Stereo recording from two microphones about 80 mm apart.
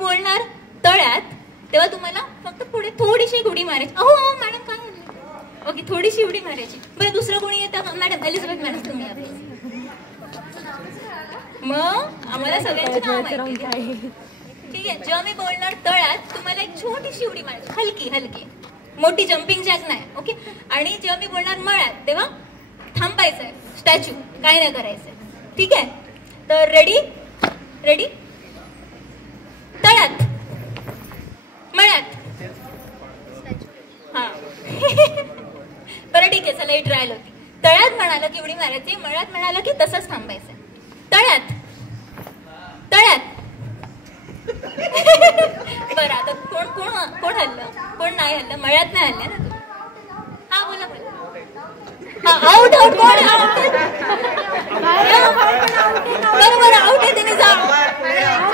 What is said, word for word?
बोलणार तळ्यात तेव्हा तुम्हाला फक्त पुढे थोडीशी उडी मारायची. अहो मॅडम काय झालं, ओके थोडीशी उडी मारायची. बरं दुसरं कोणी येतं मॅडम? एलिझाबेथ मॅडम तुम्ही या. मग आम्हाला सगळ्यांची नाव माहिती आहे. ठीक आहे, जेव्हा मी बोलणार तळ्यात तुम्हाला एक छोटीशी उडी मारायची, हलकी हलकी, मोठी जम्पिंग जॅक नाही. ओके, आणि जेव्हा मी बोलणार मळ्यात तेव्हा थांबायचंय, स्टॅच्यू, काय नाही करायचंय. ठीक आहे, तर रेडी रेडी. तळ्यात, मळ्यात, हा बरं ठीक आहे, चला ही ट्रायल होती. तळ्यात म्हणाला की उडी मारायची, मळ्यात म्हणाला की तसंच थांबायचं. तळ्यात, तळ्यात. बरं आता कोण कोण कोण हल्लं, कोण नाही हल्लं? मळ्यात नाही हल्ल्या ना तुम्ही? हा बोला बोला. आउट आउट कोण आउट? बरोबर आउट आहे, तिने जा.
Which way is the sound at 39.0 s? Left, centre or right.
Left.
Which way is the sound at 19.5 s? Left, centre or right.
Left.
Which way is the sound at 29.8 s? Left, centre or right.
Left.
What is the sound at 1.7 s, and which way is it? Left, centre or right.
A woman's voice, left.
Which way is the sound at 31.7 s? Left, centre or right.
Left.